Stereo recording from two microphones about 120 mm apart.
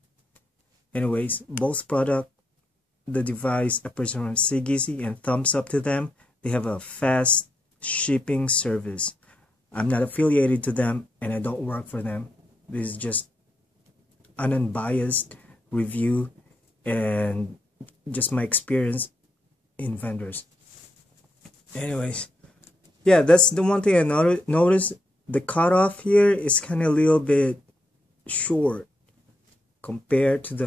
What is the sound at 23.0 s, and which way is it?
Speech, 5° left (ahead or behind).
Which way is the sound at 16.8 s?
15° left (ahead or behind).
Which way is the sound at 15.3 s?
10° left (ahead or behind).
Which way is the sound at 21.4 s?
10° left (ahead or behind).